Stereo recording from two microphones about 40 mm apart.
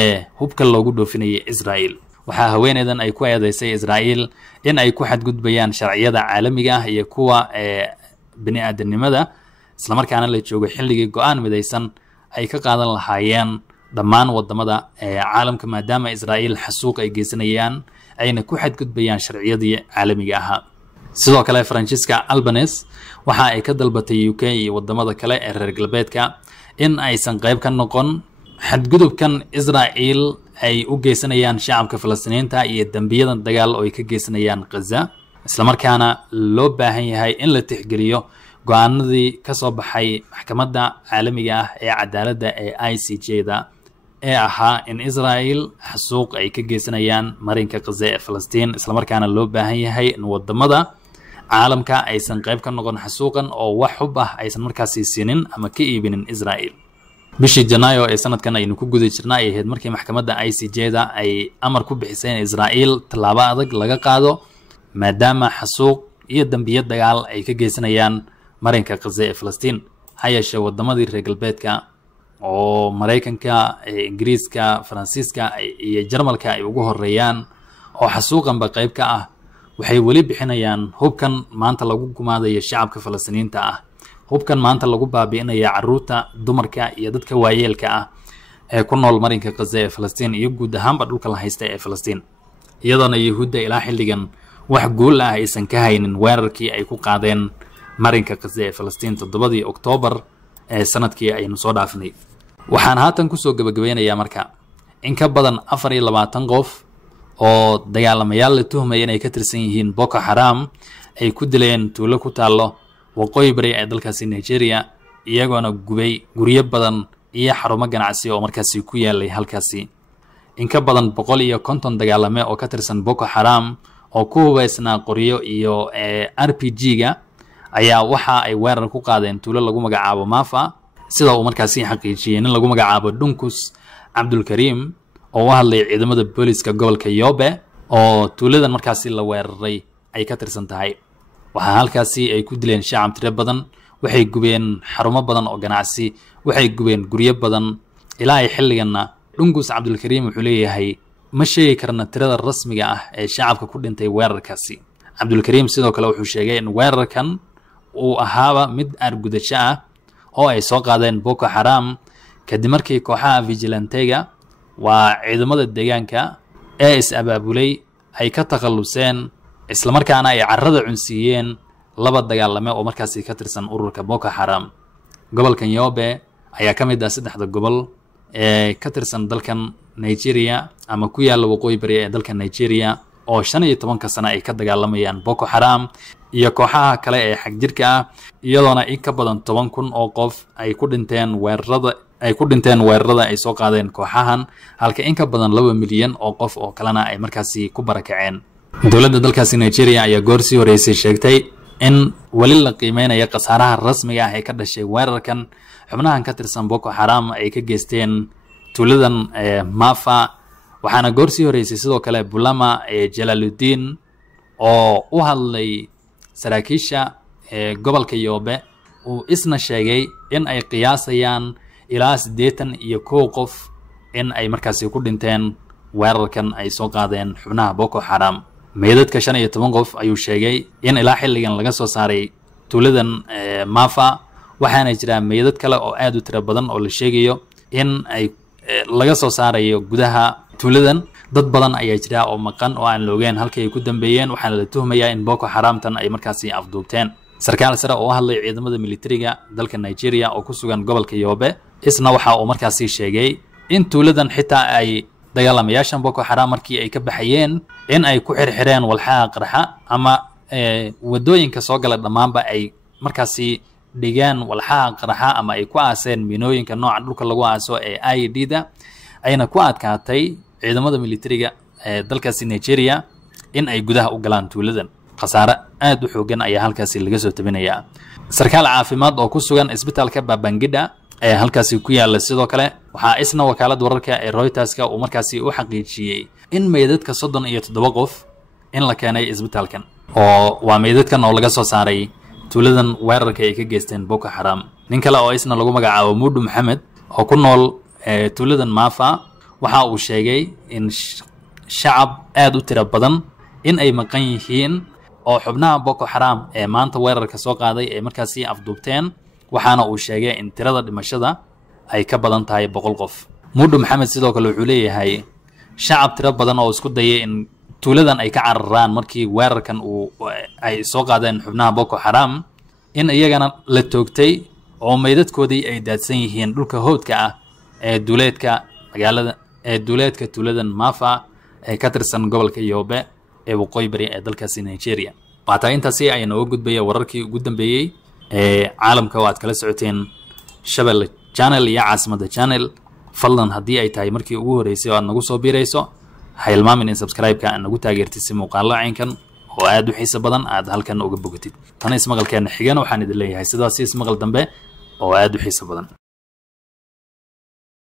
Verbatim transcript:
ee hubka loogu dhoofinayay Israa'iil waxa haweeneydan ay ku eedeysay Israa'iil in ay ku xadgudbayaan sharciyada caalamiga ah iyo kuwa ee bini'aadanimada isla markaana la joogo xilligii go'aan midaysan ay ka qaadan lahaayeen dhammaan wadamada ee caalamka maadaama Israa'iil xasuuq ay geysanayaan ayna ku xadgudbayaan sharciyadii caalamiga ah sidoo kale Francisca Albanese waxa ay ka dalbatay U K iyo wadamada kale ee reer galbeedka in aysan qayb ka noqon xadgudubkan Israa'iil ay u geysanayaan shacabka Falastiiniinta iyo dambiyada dagaal oo ay ka geysanayaan Gaza isla markaana loo baahan yahay in la tixgeliyo go'aanadii ka soo baxay maxkamadda caalamiga ah ee cadaaladda ee I C J-da ee ahaa in Israa'iil xasuuq ay ka geysanayaan marinka Gaza ee Falastiin isla markaana loo baahan yahay in wadamada caalamka aysan qayb ka noqon xasuuqan oo wax xub ah aysan markaas siinin ama ka iibinin Israa'iil bishii Janaayo ee sanadkan aynu ku guday jirnaa ay ahayd markii maxkamadda I C J-da ay amar ku bixisay in Israa'iil talaabo adag laga qaado maadaama xasuuq iyo dambiyo dagaal ay ka geysanayaan marinka Gaza ee Falastiin hayasha wadamadii reer galbeedka oo Mareykanka Ingiriiska Faransiiska iyo Jarmalka ay ugu horeeyaan oo xasuuqan ba qayb ka ah waxay wali bixinayaan hubkan maanta lagu gumaadayo shacabka Falastiiniinta ah hubkan maanta lagu baabi'inayo caruurta dumarka iyo dadka waayeelka ah ee ku nool marinka Gaza ee Falastiin iyo guud ahaanba dhulka la haysta ee Falastiin iyadoo Yahuudda ilaa xilligan wax guul ah aysan ka haynin weerarkii ay ku qaadeen marinka Gaza ee Falastiin toddobadii Oktoobar ee sanadkii aynu soo dhaafnay waxaan haatan ku soo gabagabeynayaa marka in ka badan afar iyo labaatan qof oo dagaalamayaal la tuhmay inay ka tirsan yihiin Boko Haram ay ku dileen tuulo ku taalo waqooyi bari ee dalkaasi Nigeria iyagoona gubay guryo badan iyo xarumo ganacsi oo markaasi ku yaalay halkaasi in ka badan boqol iyo konton dagaalame oo ka tirsan Boko Haram oo ku hubaysnaa qoryo iyo R P G-ga ayaa waxa ay weerar ku qaadeen tuulo lagu magacaabo Mafa sida uu markaasi xaqiijiyay in lagu magacaabo Dunkus Abdul Karim oo hadlay ciidamada booliska gobolka Yobe oo tuuladan markaasi la weeraray ay ka tirsan tahay waxa halkaasi ay ku dileen shacab tiro badan waxay gubeen xarumo badan oo ganacsi waxay gubeen guryo badan ilaa ay xilliganna Dunkus Abdul Karim wuxuu leeyahay ma sheegi karna tirada rasmiga ah ee shacabka ku dhintay weerarkaasi Abdul Karim sidoo kale wuxuu sheegay in weerarkan uu ahaaba mid argudasho ah oo ay soo qaadeen Boko Haram kadib markii kooxaha vigilantega waa ciidamada deegaanka ee is abaabulay ay ka takhaluseen isla markaana ay carrada cunsiiyeen laba dagaalame oo markaasi ka tirsan ururka Boko Haram gobolkan Yobe ayaa ka mid ah saddexda gobol ee ka tirsan dalkan Nigeria ama ku yaala waqooyi bari ee dalka Nigeria oo shan iyo toban sano ay ka dagaalamayaan Boko Haram iyo kooxaha kale ee xagjirka ah iyadoona in ka badan toban kun oo qof ay ku dhinteen weerarada ay ku dhinteen weerarada ay soo qaadeen kooxahan halka in ka badan laba milyan oo qof oo kalena ay markaasi ku barakaceen. Dowladda dalkaasi Nigeria ayaa goorsi horeysay sheegtay in wali la qiimeynaya qasaaraha rasmiga ah ee ka dhashay weerarkan xubnahan ka tirsan Boko Haram ay ka geysteen tuuladan Mafa waxaana goorsi horeysay sidoo kale Bulama ee Jalaluddin oo u hadlay saraakiisha ee gobolka Yobe uu isna sheegay in ay qiyaasayaan ilaa siddeetan iyo kow qof in ay markaasi ku dhinteen weerarkan ay soo qaadeen xubnaha Boko Haram. meedadka shan iyo toban qof ayuu sheegay in ilaa xilligan laga soo saaray tuuladan Mafa waxaana jira meedad kale oo aad u tiro badan oo la sheegayo in ay laga soo saarayo gudaha tuuladan. dad badan ayaa jira oo maqan oo aan loogeen halkay ku dambeeyeen waxaana la tuhmayaa in Boko Haram tan ay markaasi afduubteen. sarkaal sare oo hadlay ciidamada militariga dalka Nigeria oo ku sugan gobolka Yobe isna waxa uu markaasi sheegay in tuuladan xitaa ay dagaalamayaashan Boko Haram markii ay ka baxayeen in ay ku xirxireen walxaha qarxa ama wadooyinka soo gala dhamaanba ay markaasi dhigaan walxaha qarxa ama ay ku aaseen minooyinka nooca dhulka lagu aaso ee I E D-da ayna ku adkaatay ciidamada militariga ee dalkaasi Nigeria in ay gudaha u galaan tuuladan. qasaare aad u xoogan ayaa halkaasi laga soo tabinayaa. sarkaal caafimaad oo ku sugan isbitaalka Babangida ee halkaasi ku yaala sidoo kale waxa isna wakaalada wararka ee Reuters-ka uu markaasi u xaqiijiyay in meedadka soddon iyo toddoba qof in la keenay isbitaalkan oo waa meedadkan oo laga soo saaray tuuladan weerarka ay ka geysteen Boko Haram. nin kale oo isna lagu magacaabo Mudu Maxamed oo ku nool tuuladan Mafa waxa uu sheegay in shacab aad u tiro badan in ay maqan yihiin oo xubnaha Boko Haram ee maanta weerarka soo qaaday ee markaasi afduubteen waxaana uu sheegay in tirada dhimashada ay ka badan tahay boqol qof. Mudu Maxamed sidoo kale wuxuu leeyahay shacab tiro badan oo isku dayay in tuuladan ay ka cararaan markii weerarkan uu ay soo qaadeen xubnaha Boko Haram in iyagana la toogtay oo meydadkoodii ay daadsan yihiin dhulka howdka ah ee duuleedka magaalada ee duuleedka tuuladan Mafa ee ka tirsan gobolka Yobe ee waqooyi bari ee dalkaasi Nigeria. Waata intaasi ayna ugu gudbaya wararkii ugu dambeeyay ee caalamka oo aad kala socoteen Shabeelle channel iyo Caasimada channel. fadlan haddii ay tahay markii ugu horeysay oo aad nagu soo biirayso ha hilmaamin in subscribe-ka aad nagu taageertid si muuqaallo caynkan oo aad u xiiso badan aad halkan uga bogatid. tan ismaqalkeena xigana waxaan idin leeyahay sidaas ismaqal dambe oo aad u xiiso badan.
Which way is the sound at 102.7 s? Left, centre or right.
Centre.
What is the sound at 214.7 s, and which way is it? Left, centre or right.
Speech, left.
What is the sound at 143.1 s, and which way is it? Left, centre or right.
Speech, centre.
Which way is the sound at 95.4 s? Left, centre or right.
Centre.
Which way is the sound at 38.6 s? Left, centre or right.
Left.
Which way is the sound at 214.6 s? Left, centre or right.
Left.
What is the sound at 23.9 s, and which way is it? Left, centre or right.
Speech, centre.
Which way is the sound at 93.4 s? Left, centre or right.
Left.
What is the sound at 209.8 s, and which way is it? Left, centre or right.
Speech, centre.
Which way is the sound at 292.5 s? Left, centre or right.
Left.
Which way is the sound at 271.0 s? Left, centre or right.
Centre.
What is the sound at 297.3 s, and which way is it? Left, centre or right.
Speech, centre.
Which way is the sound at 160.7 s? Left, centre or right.
Left.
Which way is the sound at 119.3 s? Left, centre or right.
Centre.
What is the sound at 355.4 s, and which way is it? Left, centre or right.
Speech, centre.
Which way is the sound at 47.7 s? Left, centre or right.
Left.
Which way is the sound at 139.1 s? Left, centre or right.
Centre.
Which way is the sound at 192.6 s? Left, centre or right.
Left.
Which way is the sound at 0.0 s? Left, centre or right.
Left.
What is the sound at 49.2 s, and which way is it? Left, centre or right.
Speech, centre.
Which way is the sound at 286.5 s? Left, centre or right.
Centre.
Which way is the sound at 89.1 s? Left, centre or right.
Left.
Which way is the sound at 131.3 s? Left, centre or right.
Left.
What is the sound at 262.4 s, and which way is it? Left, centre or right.
A man's voice, left.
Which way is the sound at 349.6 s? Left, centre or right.
Centre.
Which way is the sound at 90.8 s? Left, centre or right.
Centre.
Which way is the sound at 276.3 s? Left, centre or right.
Centre.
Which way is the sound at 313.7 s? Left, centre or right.
Left.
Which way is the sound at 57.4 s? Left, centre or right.
Left.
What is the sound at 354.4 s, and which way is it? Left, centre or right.
Speech, centre.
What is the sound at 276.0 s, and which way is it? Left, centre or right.
Speech, centre.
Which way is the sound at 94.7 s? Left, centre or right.
Centre.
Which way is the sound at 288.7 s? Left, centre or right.
Left.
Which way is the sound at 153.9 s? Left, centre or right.
Left.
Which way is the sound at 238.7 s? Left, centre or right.
Left.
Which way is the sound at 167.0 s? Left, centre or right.
Centre.